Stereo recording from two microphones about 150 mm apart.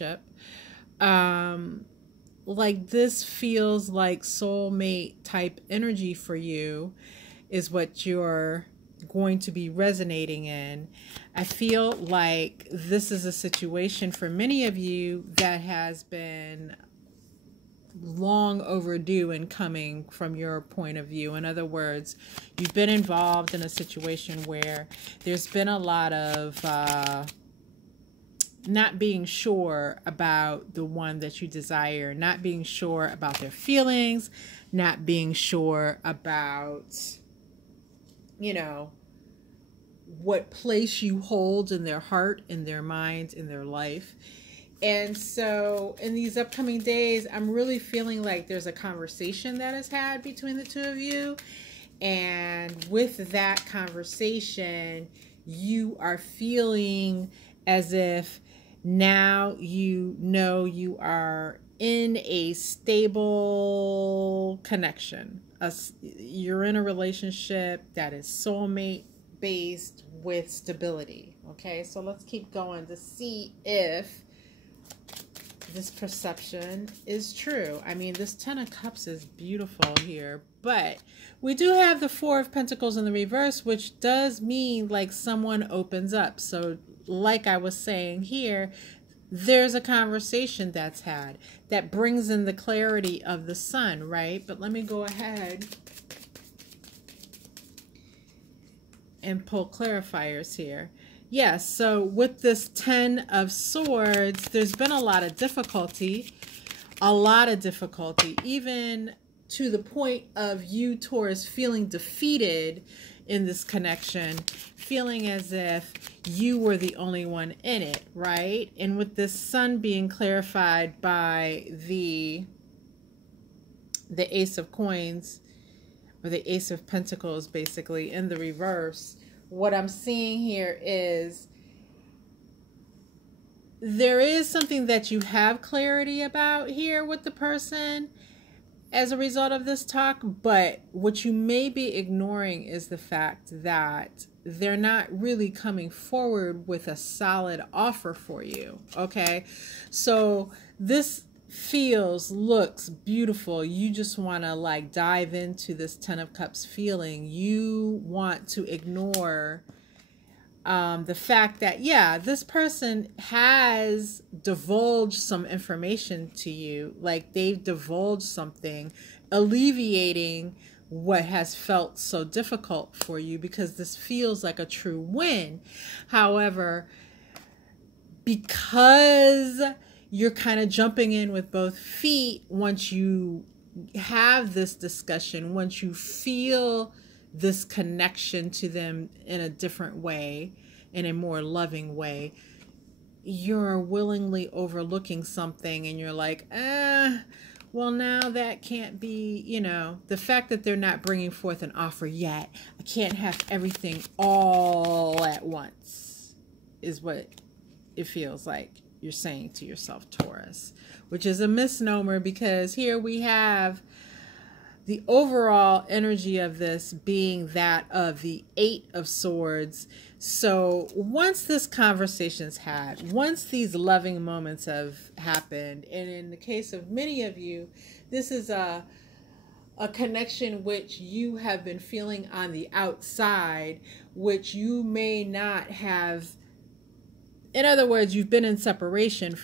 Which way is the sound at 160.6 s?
35° right (ahead or behind).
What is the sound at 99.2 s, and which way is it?
A woman's voice, 40° right (ahead or behind).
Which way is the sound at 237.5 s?
40° right (ahead or behind).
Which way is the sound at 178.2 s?
45° right (ahead or behind).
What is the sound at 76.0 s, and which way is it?
Speech, 25° right (ahead or behind).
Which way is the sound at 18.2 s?
50° right (ahead or behind).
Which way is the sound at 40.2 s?
25° right (ahead or behind).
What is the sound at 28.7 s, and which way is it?
Speech, 40° right (ahead or behind).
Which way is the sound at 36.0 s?
30° right (ahead or behind).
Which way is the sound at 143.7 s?
35° right (ahead or behind).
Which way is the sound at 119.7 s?
45° right (ahead or behind).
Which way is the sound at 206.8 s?
35° right (ahead or behind).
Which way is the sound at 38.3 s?
20° right (ahead or behind).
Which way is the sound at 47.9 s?
25° right (ahead or behind).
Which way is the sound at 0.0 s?
55° right (ahead or behind).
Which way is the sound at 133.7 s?
40° right (ahead or behind).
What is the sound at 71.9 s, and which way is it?
Speech, 25° right (ahead or behind).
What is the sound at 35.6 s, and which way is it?
Speech, 60° right (ahead or behind).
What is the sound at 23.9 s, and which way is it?
Speech, 45° right (ahead or behind).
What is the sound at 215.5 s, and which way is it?
A woman's voice, 40° right (ahead or behind).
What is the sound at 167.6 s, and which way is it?
Speech, 40° right (ahead or behind).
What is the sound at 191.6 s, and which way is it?
Speech, 45° right (ahead or behind).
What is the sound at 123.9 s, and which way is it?
A woman's voice, 30° right (ahead or behind).